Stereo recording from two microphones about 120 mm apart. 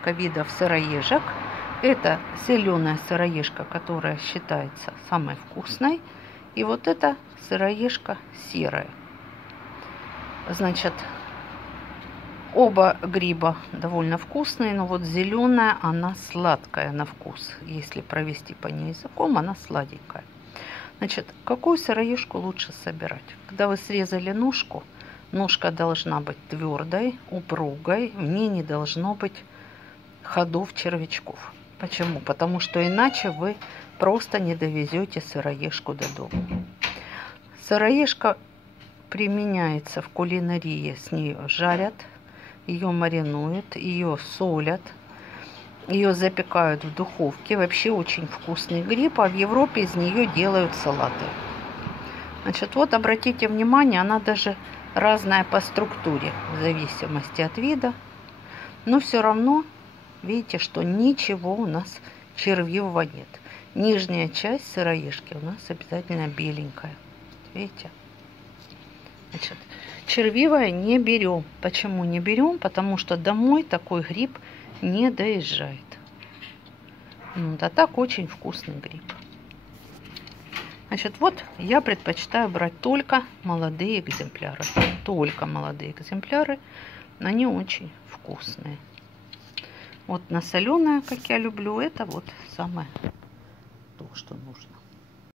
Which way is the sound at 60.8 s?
20° right (ahead or behind).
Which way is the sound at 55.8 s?
15° left (ahead or behind).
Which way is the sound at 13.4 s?
10° left (ahead or behind).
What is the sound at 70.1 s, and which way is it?
Speech, 15° right (ahead or behind).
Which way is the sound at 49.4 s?
15° left (ahead or behind).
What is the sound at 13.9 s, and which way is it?
Speech, 10° right (ahead or behind).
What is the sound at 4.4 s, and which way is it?
Speech, 15° right (ahead or behind).